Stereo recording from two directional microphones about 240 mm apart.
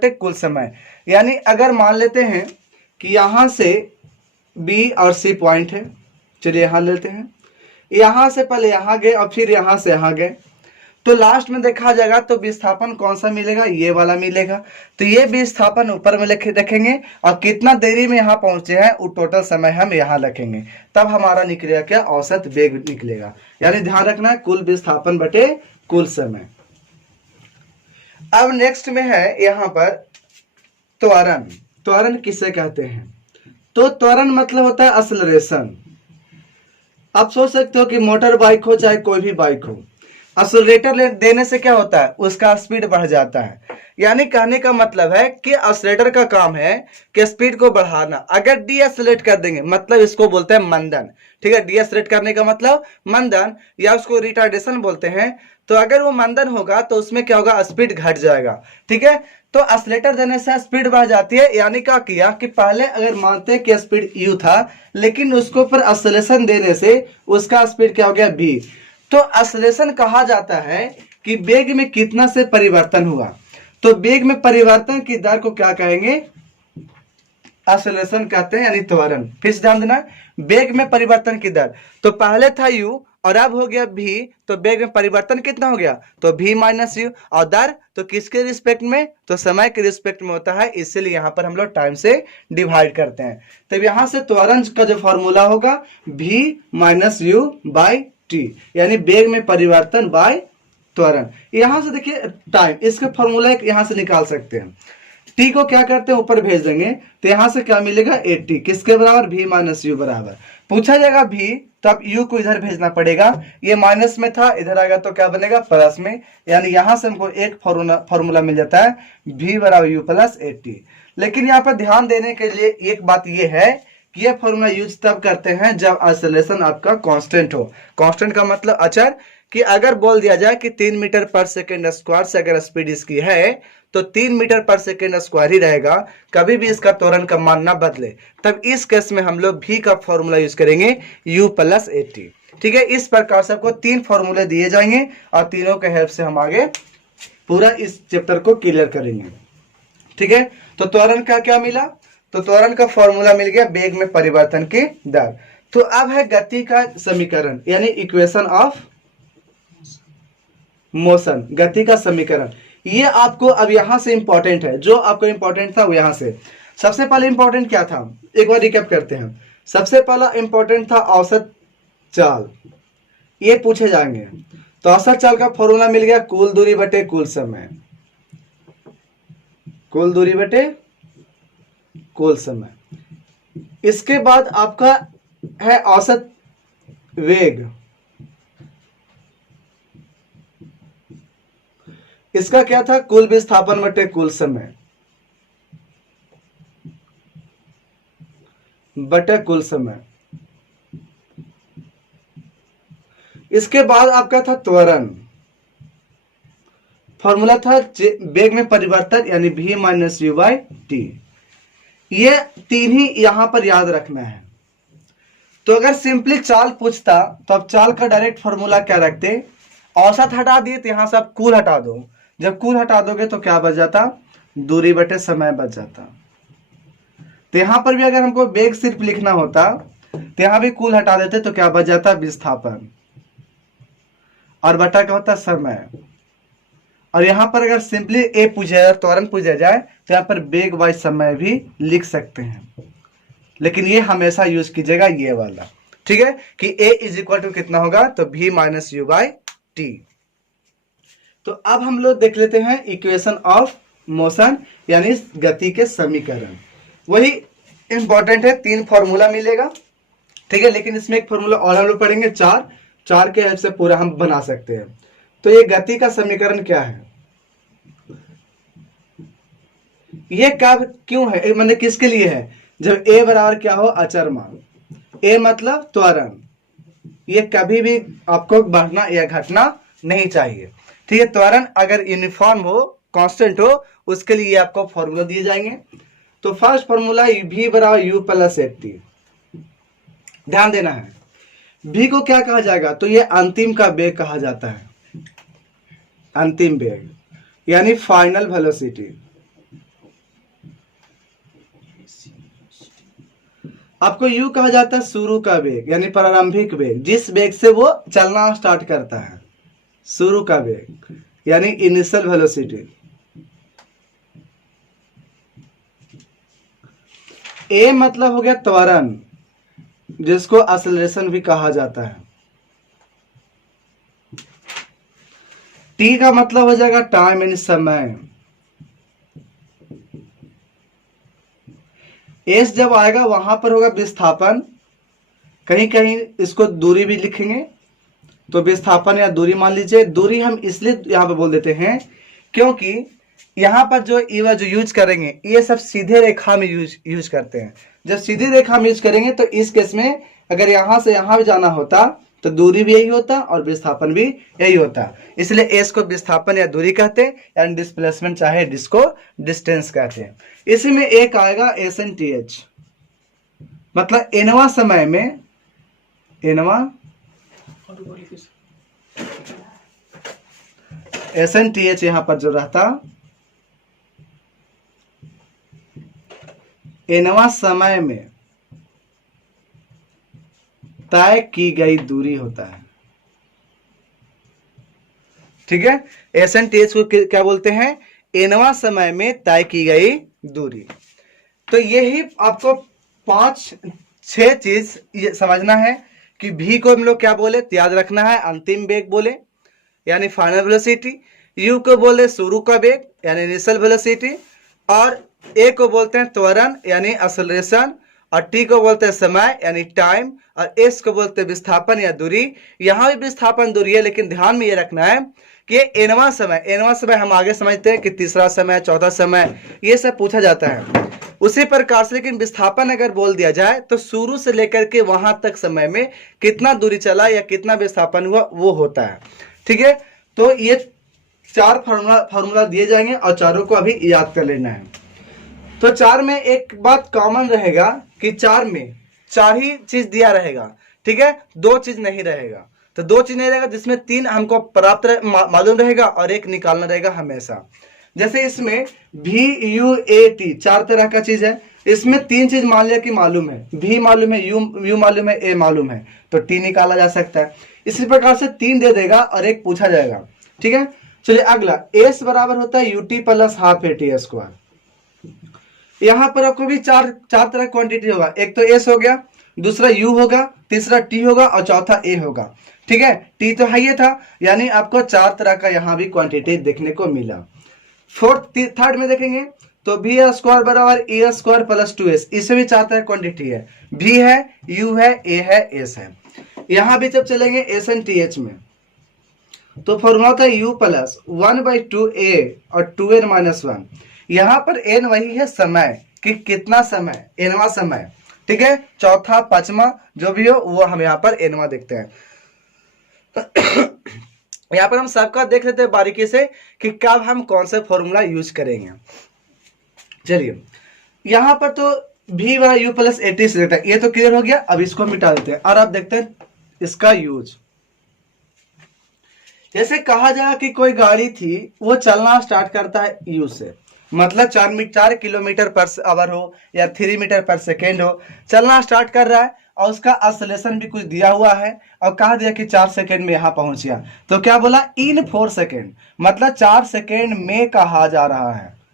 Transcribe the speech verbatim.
कुल समय। यानी अगर मान लेते हैं कि यहाँ से बी और सी पॉइंट है, चलिए यहाँ लेते हैं, यहाँ से पहले यहाँ गए और फिर यहाँ से यहाँ गए, तो लास्ट में देखा जाएगा तो विस्थापन कौन सा मिलेगा, ये वाला मिलेगा। तो ये विस्थापन ऊपर में लिखे देखेंगे और कितना देरी में यहाँ पहुंचे हैं वो टोटल समय हम यहाँ लिखेंगे, तब हमारा निकलेगा क्या, औसत वेग निकलेगा। यानी ध्यान रखना कुल विस्थापन बटे कुल समय। अब नेक्स्ट में है यहाँ पर त्वरण। त्वरण किसे कहते हैं, तो त्वरण मतलब होता है एक्सेलरेशन। आप सोच सकते हो कि मोटर बाइक हो चाहे कोई भी बाइक हो, एक्सेलरेटर देने से क्या होता है, उसका स्पीड बढ़ जाता है। यानी कहने का मतलब है कि एक्सेलरेटर का काम है कि स्पीड को बढ़ाना। अगर डी एक्सेलरेट कर देंगे मतलब इसको बोलते हैं मंदन, ठीक है। डी एक्सेलरेट करने का मतलब मंदन या उसको रिटार्डेशन बोलते हैं। तो अगर वो मंदन होगा तो उसमें क्या होगा, स्पीड घट जाएगा, ठीक है। तो एक्सेलरेटर देने से स्पीड बढ़ जाती है। यानी क्या किया कि पहले अगर मानते हैं कि स्पीड यू था लेकिन उसको ऊपर एक्सेलरेशन देने से उसका स्पीड क्या हो गया, भी। तो एक्सेलरेशन कहा जाता है कि वेग में कितना से परिवर्तन हुआ। तो वेग में परिवर्तन की दर को क्या कहेंगे, एक्सेलरेशन कहते हैं, यानी त्वरण। फिर ध्यान देना, वेग में परिवर्तन की दर, तो पहले था यू और अब हो गया भी, तो वेग में परिवर्तन कितना हो गया, तो v माइनस यू। और दर तो किसके रिस्पेक्ट में, तो समय के रिस्पेक्ट में होता है, इसलिए यहां पर हम लोग टाइम से डिवाइड करते हैं। तब यहां से त्वरण का जो फॉर्मूला होगा v minus you by T, यानी वेग में परिवर्तन बाय त्वरण। यहां से देखिए टाइम, इसका फॉर्मूला यहां से निकाल सकते हैं। टी को क्या करते हैं, ऊपर भेज देंगे, तो यहां से क्या मिलेगा, एटी, किसके बराबर, v माइनस यू बराबर। पूछा जाएगा v, तो अब u को इधर भेजना पड़ेगा, ये माइनस में था, इधर आएगा तो क्या बनेगा, प्लस में। यानी यहां से हमको एक फॉर्मूला फॉर्मूला मिल जाता है, v बराबर यू प्लस एटी। लेकिन यहाँ पर ध्यान देने के लिए एक बात ये है कि ये फॉर्मूला यूज तब करते हैं जब एक्सेलरेशन आपका कांस्टेंट हो। कांस्टेंट का मतलब अचर, कि अगर बोल दिया जाए कि तीन मीटर पर सेकेंड स्क्वायर से अगर स्पीड इसकी है तो तीन मीटर पर सेकेंड स्क्वायर ही रहेगा, कभी भी इसका त्वरण का मान ना बदले, तब इस केस में हम लोग भी का फॉर्मूला यूज करेंगे u प्लस एटी, ठीक है। इस प्रकार से आपको तीन फॉर्मूले दिए जाएंगे और तीनों के हेल्प से हम आगे पूरा इस चैप्टर को क्लियर करेंगे, ठीक है। तो त्वरण का क्या मिला, तो त्वरण का फॉर्मूला मिल गया वेग में परिवर्तन की दर। तो अब है गति का समीकरण, यानी इक्वेशन ऑफ मोशन, गति का समीकरण। ये आपको अब यहां से इंपॉर्टेंट है, जो आपको इंपॉर्टेंट था वो यहां से। सबसे पहले इंपॉर्टेंट क्या था, एक बार रिकैप करते हैं। सबसे पहला इंपॉर्टेंट था औसत चाल, ये पूछे जाएंगे। तो औसत चाल का फॉर्मूला मिल गया कुल दूरी बटे कुल समय, कुल दूरी बटे कुल समय। इसके बाद आपका है औसत वेग, इसका क्या था, कुल विस्थापन बटे कुल समय बटे कुल समय। इसके बाद आपका था त्वरण, फॉर्मूला था वेग में परिवर्तन यानी v minus you by T. ये तीन ही यहां पर याद रखना है। तो अगर सिंपली चाल पूछता तो अब चाल का डायरेक्ट फॉर्मूला क्या रखते, औसत हटा दिए तो यहां से आप कुल हटा दो, जब कुल हटा दोगे तो क्या बच जाता, दूरी बटे समय बच जाता। तो यहां पर भी अगर हमको वेग सिर्फ लिखना होता तो यहां भी कुल हटा देते तो क्या बच जाता, विस्थापन, और बटा क्या होता, समय। और यहां पर अगर सिंपली ए पूछा जाए, त्वरण पूछा जाए तो यहां पर वेग बाय समय भी लिख सकते हैं, लेकिन ये हमेशा यूज कीजिएगा ये वाला, ठीक है, कि ए इज इक्वल टू कितना होगा, तो v minus you by T. तो अब हम लोग देख लेते हैं इक्वेशन ऑफ मोशन, यानी गति के समीकरण। वही इंपॉर्टेंट है, तीन फॉर्मूला मिलेगा, ठीक है, लेकिन इसमें एक फॉर्मूला और हम लोग पढ़ेंगे, चार चार के हेल्प से पूरा हम बना सकते हैं। तो ये गति का समीकरण क्या है, ये कब क्यों है, मतलब किसके लिए है, जब ए बराबर क्या हो अचर मान, ए मतलब त्वरण, ये कभी भी आपको बढ़ना या घटना नहीं चाहिए, ठीक है। त्वरण अगर यूनिफॉर्म हो, कांस्टेंट हो, उसके लिए आपको फॉर्मूला दिए जाएंगे। तो फर्स्ट फॉर्मूला v बराबर यू प्लस एफ टी, ध्यान देना है। v को क्या कहा जाएगा, तो ये अंतिम का वेग कहा जाता है, अंतिम वेग यानी फाइनल वेलोसिटी। आपको u कहा जाता है शुरू का वेग यानी प्रारंभिक वेग, जिस वेग से वो चलना स्टार्ट करता है, शुरू का वेग यानी इनिशियल वेलोसिटी। a मतलब हो गया त्वरण, जिसको एक्सेलरेशन भी कहा जाता है। t का मतलब हो जाएगा टाइम यानी समय। s जब आएगा वहां पर होगा विस्थापन, कहीं कहीं इसको दूरी भी लिखेंगे, तो विस्थापन या दूरी मान लीजिए। दूरी हम इसलिए यहां पे बोल देते हैं क्योंकि यहां पर जो इवा जो यूज करेंगे ये सब सीधे रेखा में यूज यूज करते हैं। जब सीधी रेखा में यूज करेंगे तो इस केस में अगर यहां से यहां भी जाना होता तो दूरी भी यही होता और विस्थापन भी यही होता, इसलिए एस को विस्थापन या दूरी कहते हैं, यानी डिस्प्लेसमेंट चाहे जिसको डिस्टेंस कहते हैं। इसी में एक आएगा एस एन टी एच, मतलब एनवा समय में, एनवा एस एन टी एच यहां पर जो रहता, एनवा समय में तय की गई दूरी होता है, ठीक है। एस एन टी एच को क्या बोलते हैं, एनवा समय में तय की गई दूरी। तो यही आपको पांच छह चीज ये समझना है कि v को हम लोग क्या बोले, याद रखना है अंतिम वेग बोले यानी फाइनल वेलोसिटी, u को बोले शुरू का वेग यानी इनिशियल वेलोसिटी, और a को बोलते हैं त्वरण यानी एक्सेलरेशन, और t को बोलते हैं समय यानी टाइम, और s को बोलते हैं विस्थापन या दूरी। यहां भी विस्थापन दूरी है, लेकिन ध्यान में ये रखना है कि एनवा समय, एनवा समय हम आगे समझते हैं कि तीसरा समय, चौथा समय, ये सब पूछा जाता है उसी प्रकार से। लेकिन विस्थापन अगर बोल दिया जाए तो शुरू से लेकर के वहां तक समय में कितना दूरी चला या कितना विस्थापन हुआ वो होता है, ठीक है। तो ये चार फार्मूला फार्मूला दिए जाएंगे और चारों को अभी याद कर लेना है। तो चार में एक बात कॉमन रहेगा कि चार में चार ही चीज दिया रहेगा, ठीक है, दो चीज नहीं रहेगा। तो दो चीज नहीं रहेगा जिसमें तीन हमको प्राप्त रह, मा, मालूम रहेगा और एक निकालना रहेगा हमेशा। जैसे इसमें भी यू ए टी चार तरह का चीज है, इसमें तीन चीज मान लिया कि मालूम है, भी मालूम है, यू यू मालूम है, ए मालूम है, तो टी निकाला जा सकता है। इसी प्रकार से तीन दे देगा और एक पूछा जाएगा, ठीक है। चलिए अगला, एस बराबर होता है UT plus half A T square. यहां पर आपको भी चार चार तरह क्वांटिटी होगा, एक तो एस हो गया, दूसरा यू होगा, तीसरा टी होगा और चौथा ए होगा, ठीक है। टी तो है ये था, यानी आपको चार तरह का यहां भी क्वांटिटी देखने को मिला। फोर्थ थर्ड में देखेंगे तो भी स्क्वायर बराबर ए स्क्वायर प्लस टू एस, इससे भी चार तरह क्वांटिटी है, भी है, यू है, ए है, एस है। यहां भी जब चलेंगे एस एन टी एच में तो फॉर्मूला होता है you plus one by two ए और टू एन माइनस वन। यहां पर एन वही है समय कि कितना समय, एनवा समय, ठीक है। चौथा पांचवा जो भी हो वो हम यहाँ पर एनवा देखते हैं। यहाँ पर हम सबका देख लेते हैं बारीकी से कि कब हम कौन सा फॉर्मूला यूज करेंगे। चलिए यहाँ पर तो भी वाला यू प्लस एटी से देखते हैं, ये तो क्लियर हो गया। अब इसको मिटा देते हैं और अब देखते हैं इसका यूज। जैसे कहा जाए कि कोई गाड़ी थी वो चलना स्टार्ट करता है यू से, मतलब चार चार किलोमीटर पर आवर हो या थ्री मीटर पर सेकेंड हो, चलना स्टार्ट कर रहा है और उसका एक्सेलरेशन भी कुछ दिया हुआ है और कहा दिया कि चार सेकेंड में यहां पहुंच गया। तो क्या बोला, इन फोर सेकेंड, मतलब चार सेकेंड में कहा जा रहा है,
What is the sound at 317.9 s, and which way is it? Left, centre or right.
Speech, centre.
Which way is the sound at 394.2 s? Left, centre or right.
Right.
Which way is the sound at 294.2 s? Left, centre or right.
Right.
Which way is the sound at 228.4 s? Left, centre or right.
Centre.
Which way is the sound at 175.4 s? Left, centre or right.
Right.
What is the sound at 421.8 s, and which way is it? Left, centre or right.
Speech, right.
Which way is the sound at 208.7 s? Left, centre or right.
Right.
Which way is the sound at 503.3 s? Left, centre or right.
Right.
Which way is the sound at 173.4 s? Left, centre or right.
Right.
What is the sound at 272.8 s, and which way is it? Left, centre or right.
A man's voice, right.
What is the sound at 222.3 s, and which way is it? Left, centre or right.
Speech, right.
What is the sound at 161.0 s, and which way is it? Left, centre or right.
Speech, right.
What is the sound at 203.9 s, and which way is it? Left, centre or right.
Speech, right.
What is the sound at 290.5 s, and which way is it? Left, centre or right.
A man's voice, right.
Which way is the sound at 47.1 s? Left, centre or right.
Right.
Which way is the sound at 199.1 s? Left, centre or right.
Right.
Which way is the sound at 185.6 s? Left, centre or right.
Right.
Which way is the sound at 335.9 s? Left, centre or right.
Centre.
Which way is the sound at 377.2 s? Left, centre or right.
Right.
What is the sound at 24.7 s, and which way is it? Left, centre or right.
Speech, right.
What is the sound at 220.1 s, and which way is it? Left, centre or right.
Speech, right.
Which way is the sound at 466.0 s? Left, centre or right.
Right.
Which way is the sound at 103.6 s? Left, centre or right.
Right.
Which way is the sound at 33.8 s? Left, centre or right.
Right.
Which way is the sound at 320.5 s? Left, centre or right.
Centre.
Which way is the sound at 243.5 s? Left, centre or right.
Right.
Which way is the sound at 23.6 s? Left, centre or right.
Right.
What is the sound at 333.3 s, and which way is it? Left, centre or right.
Speech, centre.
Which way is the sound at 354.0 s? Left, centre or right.
Right.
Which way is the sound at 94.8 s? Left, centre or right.
Right.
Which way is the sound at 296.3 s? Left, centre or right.
Centre.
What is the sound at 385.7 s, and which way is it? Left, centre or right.
Speech, right.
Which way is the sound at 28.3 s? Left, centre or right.
Right.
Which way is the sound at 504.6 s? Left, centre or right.
Right.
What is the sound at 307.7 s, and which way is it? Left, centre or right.
A man's voice, right.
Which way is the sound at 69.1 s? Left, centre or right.
Right.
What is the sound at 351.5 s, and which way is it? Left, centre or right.
Speech, right.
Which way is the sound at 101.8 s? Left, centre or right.
Centre.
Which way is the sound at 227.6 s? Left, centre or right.
Right.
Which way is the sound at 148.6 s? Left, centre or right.
Centre.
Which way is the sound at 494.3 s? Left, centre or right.
Right.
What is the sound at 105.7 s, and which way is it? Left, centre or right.
Speech, centre.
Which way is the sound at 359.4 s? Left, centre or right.
Right.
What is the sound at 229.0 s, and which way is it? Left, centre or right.
Speech, right.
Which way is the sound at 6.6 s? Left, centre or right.
Right.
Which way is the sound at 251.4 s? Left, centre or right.
Right.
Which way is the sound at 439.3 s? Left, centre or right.
Right.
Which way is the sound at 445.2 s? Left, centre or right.
Right.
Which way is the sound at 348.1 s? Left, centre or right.
Centre.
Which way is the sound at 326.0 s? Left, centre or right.
Right.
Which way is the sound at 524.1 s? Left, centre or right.
Right.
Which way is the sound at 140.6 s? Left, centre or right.
Right.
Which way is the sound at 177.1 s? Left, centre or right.
Right.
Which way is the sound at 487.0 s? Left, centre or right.
Right.